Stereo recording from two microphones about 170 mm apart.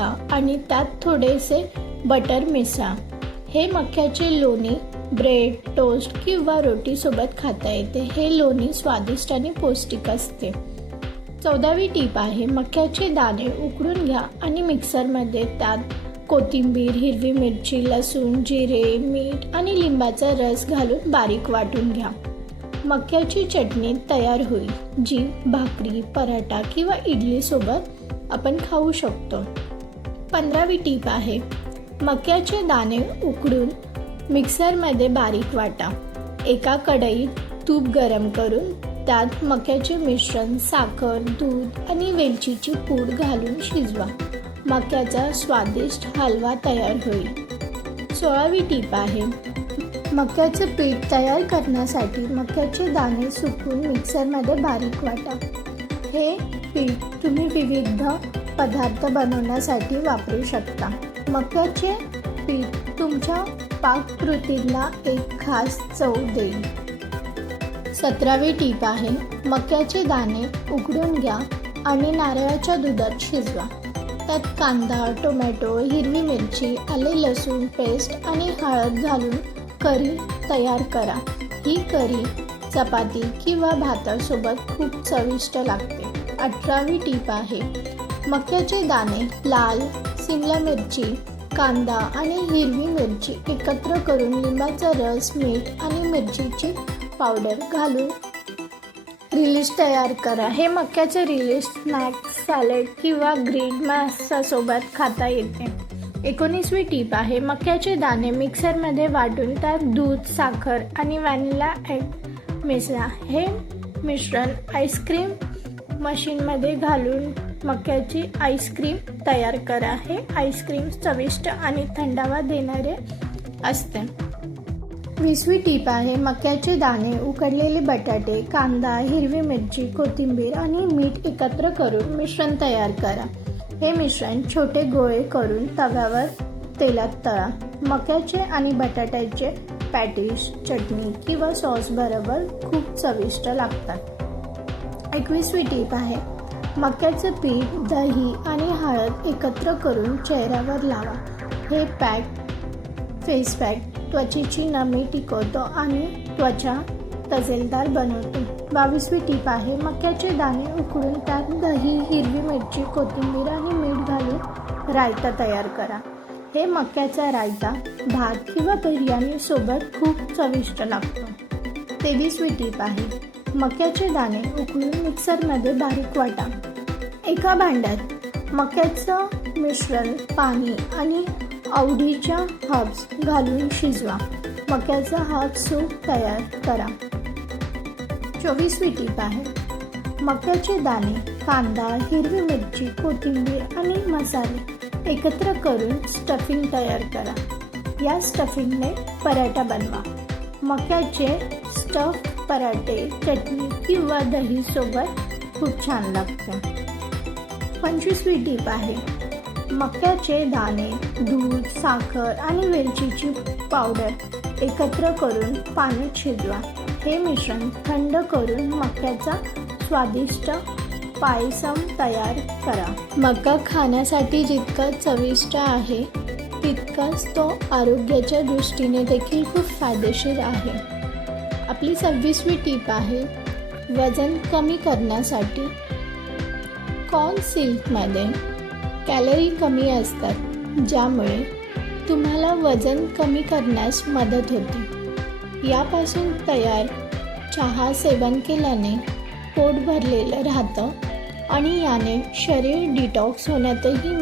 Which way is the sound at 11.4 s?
30° right (ahead or behind).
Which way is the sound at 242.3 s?
35° right (ahead or behind).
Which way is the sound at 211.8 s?
10° right (ahead or behind).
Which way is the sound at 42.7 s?
Centre (ahead or behind).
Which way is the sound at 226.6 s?
Centre (ahead or behind).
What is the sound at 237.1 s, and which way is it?
A child's voice, 30° right (ahead or behind).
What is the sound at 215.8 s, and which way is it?
Speech, 10° right (ahead or behind).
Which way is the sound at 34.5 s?
35° right (ahead or behind).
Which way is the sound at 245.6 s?
35° right (ahead or behind).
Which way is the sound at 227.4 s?
35° right (ahead or behind).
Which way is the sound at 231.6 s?
35° right (ahead or behind).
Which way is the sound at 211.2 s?
Centre (ahead or behind).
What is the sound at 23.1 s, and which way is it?
Speech, 30° right (ahead or behind).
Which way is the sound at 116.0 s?
10° right (ahead or behind).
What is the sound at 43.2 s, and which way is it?
Speech, 30° right (ahead or behind).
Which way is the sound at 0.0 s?
35° right (ahead or behind).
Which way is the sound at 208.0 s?
15° right (ahead or behind).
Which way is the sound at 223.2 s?
35° right (ahead or behind).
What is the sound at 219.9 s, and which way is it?
Speech, 10° right (ahead or behind).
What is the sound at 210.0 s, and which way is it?
Speech, 15° right (ahead or behind).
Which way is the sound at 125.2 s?
15° right (ahead or behind).